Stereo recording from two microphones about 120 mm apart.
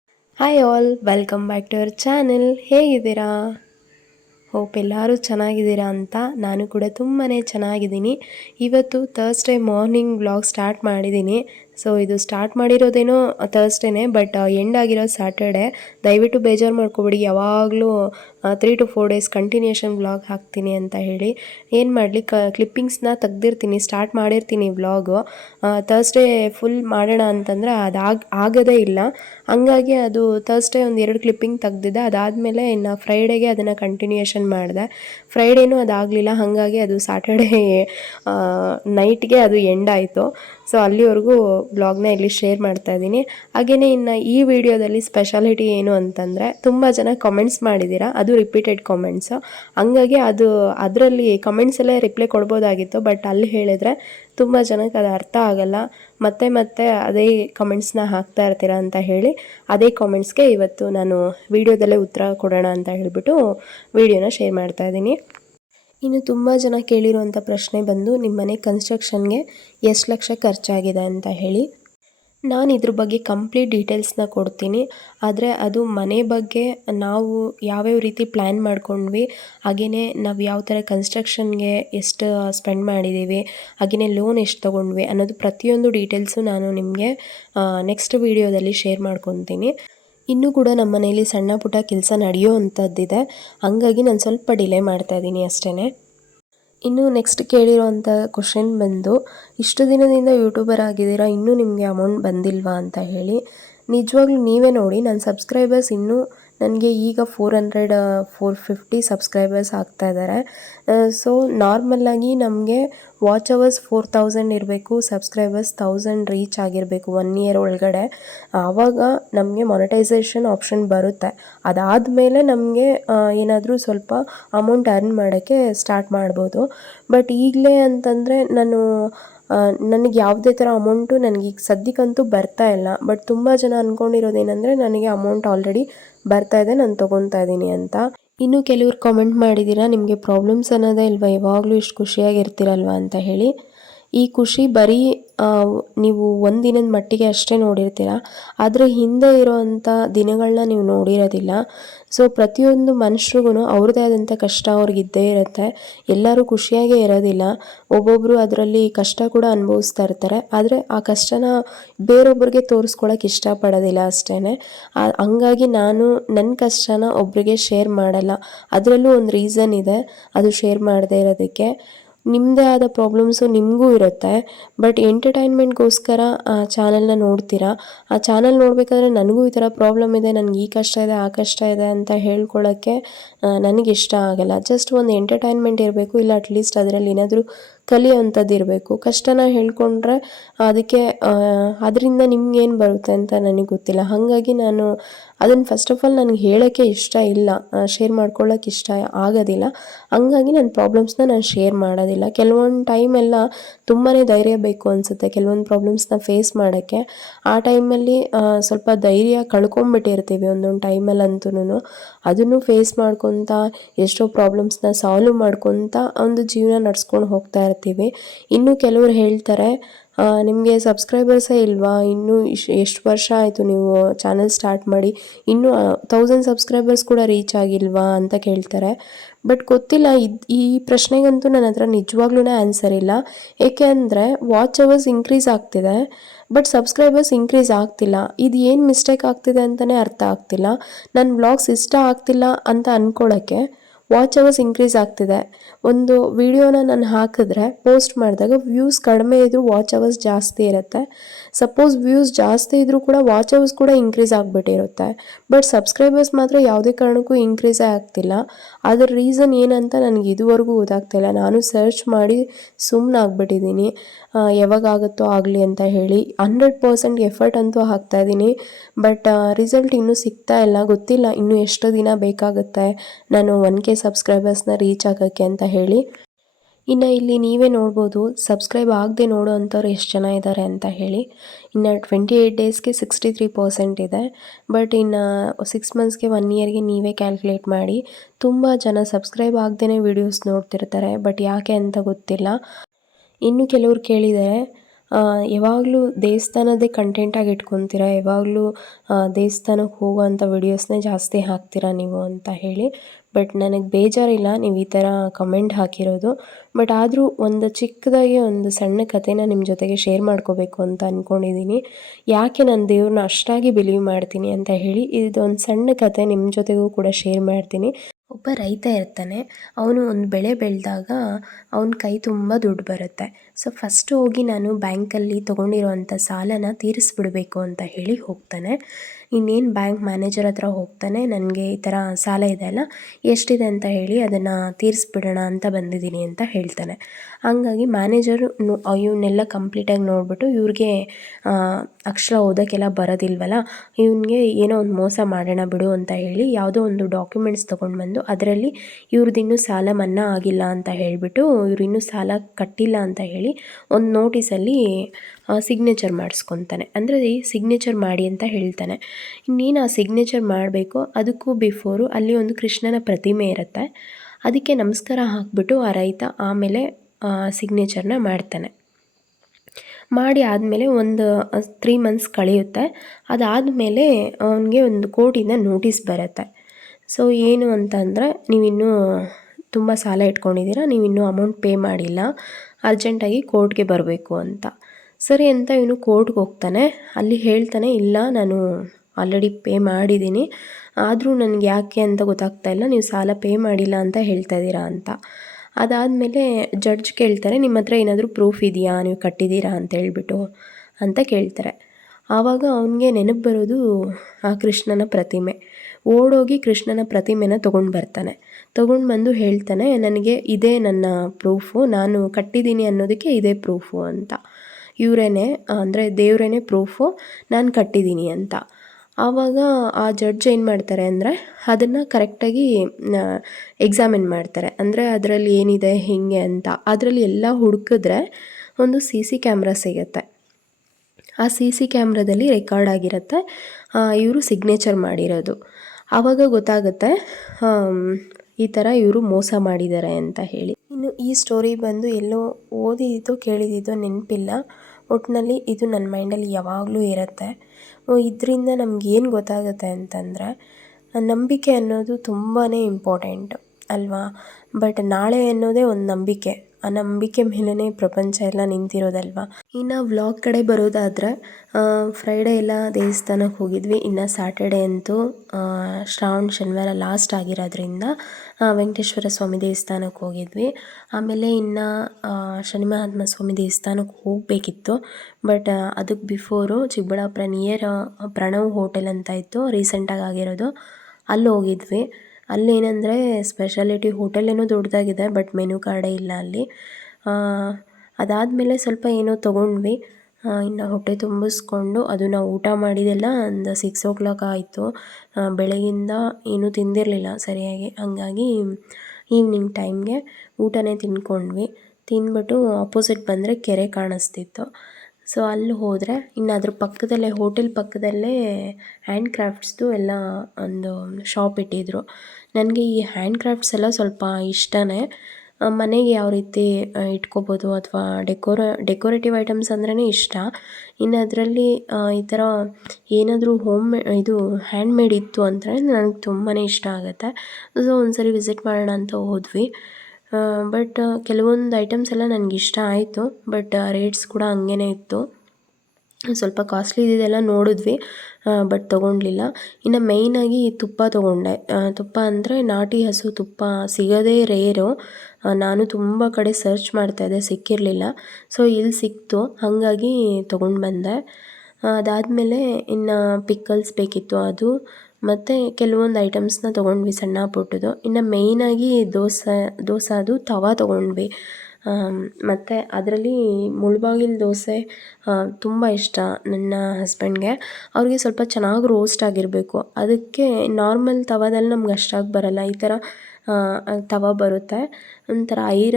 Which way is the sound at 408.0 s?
25° left (ahead or behind).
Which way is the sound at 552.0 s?
20° left (ahead or behind).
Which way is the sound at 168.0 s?
35° left (ahead or behind).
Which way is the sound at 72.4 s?
30° left (ahead or behind).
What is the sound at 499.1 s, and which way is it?
Speech, 30° left (ahead or behind).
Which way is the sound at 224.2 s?
35° left (ahead or behind).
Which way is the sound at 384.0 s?
10° left (ahead or behind).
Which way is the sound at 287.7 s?
35° left (ahead or behind).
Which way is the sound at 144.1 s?
35° left (ahead or behind).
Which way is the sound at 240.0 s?
30° left (ahead or behind).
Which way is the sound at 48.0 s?
25° left (ahead or behind).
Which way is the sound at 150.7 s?
15° left (ahead or behind).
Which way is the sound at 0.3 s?
35° left (ahead or behind).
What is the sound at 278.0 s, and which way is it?
Speech, 30° left (ahead or behind).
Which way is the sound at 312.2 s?
40° left (ahead or behind).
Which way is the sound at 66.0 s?
40° left (ahead or behind).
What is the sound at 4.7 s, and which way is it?
Speech, 25° left (ahead or behind).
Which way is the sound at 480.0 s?
25° left (ahead or behind).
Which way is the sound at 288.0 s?
30° left (ahead or behind).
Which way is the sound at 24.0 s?
25° left (ahead or behind).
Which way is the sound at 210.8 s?
35° left (ahead or behind).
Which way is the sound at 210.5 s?
20° left (ahead or behind).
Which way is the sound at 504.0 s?
20° left (ahead or behind).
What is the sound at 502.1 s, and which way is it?
Speech, 35° left (ahead or behind).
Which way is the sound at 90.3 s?
45° left (ahead or behind).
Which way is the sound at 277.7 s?
15° left (ahead or behind).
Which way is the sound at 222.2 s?
20° left (ahead or behind).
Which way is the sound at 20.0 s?
30° left (ahead or behind).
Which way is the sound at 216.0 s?
30° left (ahead or behind).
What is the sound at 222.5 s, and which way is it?
Speech, 35° left (ahead or behind).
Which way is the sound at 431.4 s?
25° left (ahead or behind).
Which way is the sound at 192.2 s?
35° left (ahead or behind).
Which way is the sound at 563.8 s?
30° left (ahead or behind).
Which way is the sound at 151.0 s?
35° left (ahead or behind).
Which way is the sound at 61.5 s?
25° left (ahead or behind).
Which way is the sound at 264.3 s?
35° left (ahead or behind).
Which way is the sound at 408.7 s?
10° left (ahead or behind).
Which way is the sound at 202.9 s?
35° left (ahead or behind).